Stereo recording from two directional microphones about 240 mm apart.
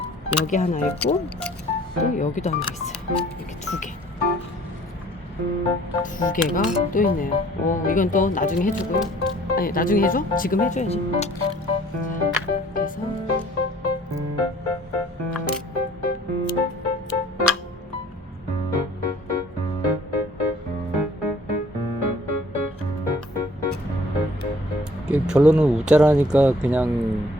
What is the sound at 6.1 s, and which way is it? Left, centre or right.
Speech, left.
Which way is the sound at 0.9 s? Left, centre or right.
Centre.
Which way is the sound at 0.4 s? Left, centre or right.
Left.